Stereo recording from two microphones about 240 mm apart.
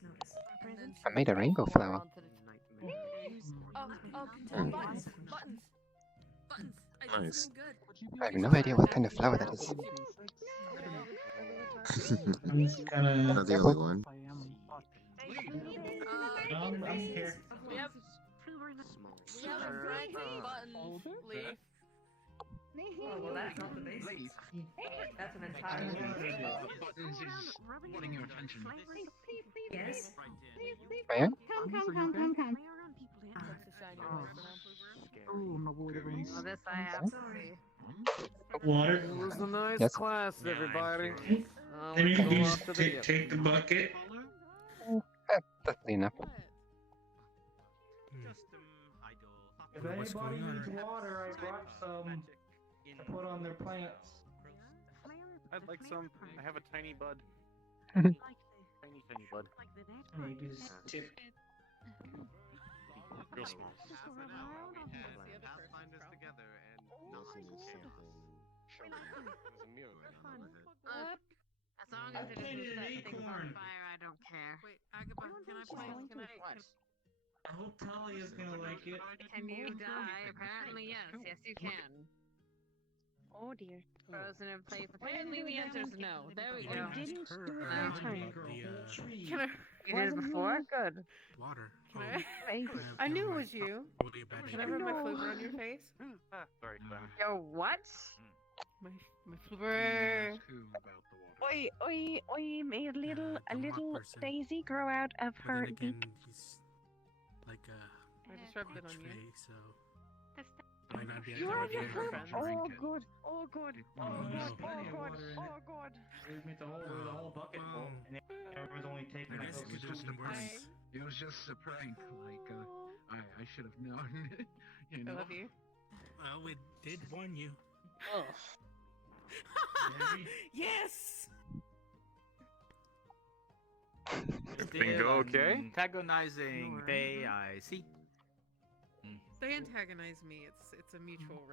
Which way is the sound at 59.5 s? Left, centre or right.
Left.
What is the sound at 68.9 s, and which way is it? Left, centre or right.
Music, right.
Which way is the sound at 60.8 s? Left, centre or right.
Left.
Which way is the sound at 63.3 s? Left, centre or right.
Right.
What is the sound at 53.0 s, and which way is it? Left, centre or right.
Speech, centre.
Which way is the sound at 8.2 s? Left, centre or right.
Centre.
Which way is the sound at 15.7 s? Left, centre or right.
Right.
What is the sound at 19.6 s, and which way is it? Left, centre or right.
Speech, centre.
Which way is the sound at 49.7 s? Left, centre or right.
Centre.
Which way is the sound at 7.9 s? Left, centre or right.
Centre.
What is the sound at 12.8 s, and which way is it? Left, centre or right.
Speech, centre.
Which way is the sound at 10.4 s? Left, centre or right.
Right.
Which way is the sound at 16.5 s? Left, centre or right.
Centre.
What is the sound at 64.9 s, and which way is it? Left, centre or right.
Speech, left.